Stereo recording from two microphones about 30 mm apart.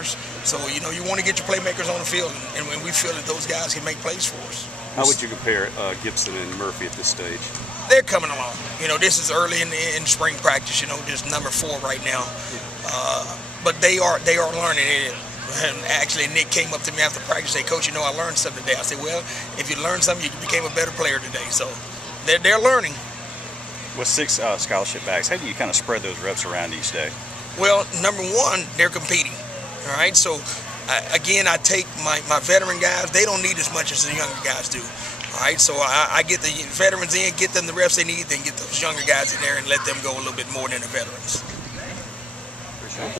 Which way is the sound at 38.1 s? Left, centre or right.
Centre.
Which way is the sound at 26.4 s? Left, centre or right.
Right.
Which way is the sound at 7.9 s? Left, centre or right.
Centre.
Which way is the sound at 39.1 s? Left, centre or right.
Centre.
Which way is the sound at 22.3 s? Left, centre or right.
Centre.